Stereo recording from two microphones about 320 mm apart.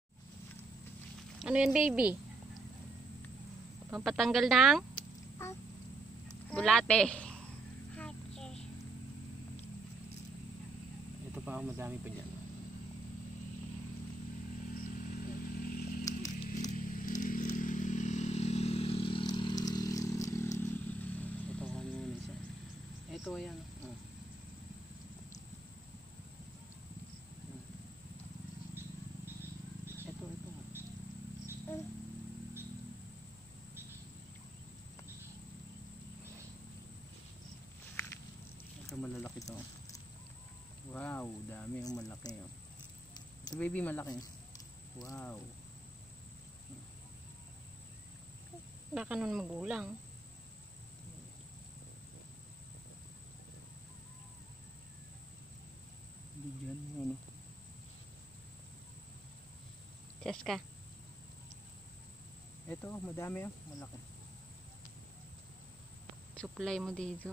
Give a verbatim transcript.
Ano yan, baby? Pampatanggal ng bulate. Ito pa ako, madami pa dyan. Ito ko muna isa. Ito yan. Oh. Ito, ito. Uh. Ito malalaki to. Wow, dami yung malaki. Oh. Ito baby, malaki. Wow. Baka nun magulang. Hindi dyan, ano. Cheska. Ito, madami oh, malaki. Supply mo dito.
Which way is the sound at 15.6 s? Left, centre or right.
Left.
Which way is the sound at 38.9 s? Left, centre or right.
Centre.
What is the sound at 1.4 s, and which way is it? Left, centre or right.
Speech, centre.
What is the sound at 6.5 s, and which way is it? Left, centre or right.
Speech, centre.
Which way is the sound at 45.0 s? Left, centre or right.
Centre.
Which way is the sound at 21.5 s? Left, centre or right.
Centre.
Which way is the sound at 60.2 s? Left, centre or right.
Centre.